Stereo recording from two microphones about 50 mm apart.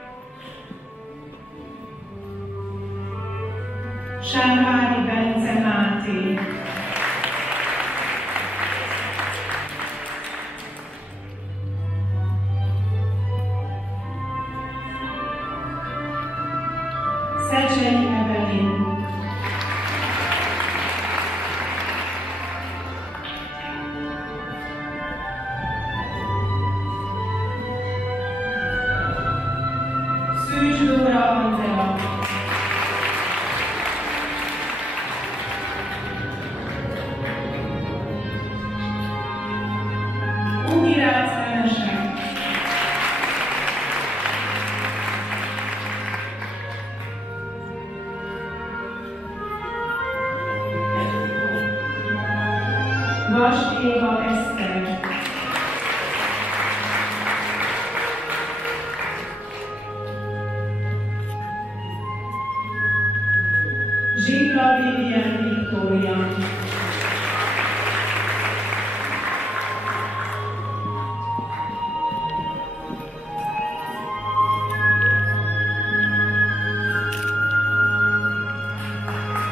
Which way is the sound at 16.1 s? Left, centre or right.
Centre.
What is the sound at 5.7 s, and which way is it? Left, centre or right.
Music, centre.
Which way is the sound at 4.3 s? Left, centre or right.
Right.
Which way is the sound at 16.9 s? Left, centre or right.
Centre.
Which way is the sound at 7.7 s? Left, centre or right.
Right.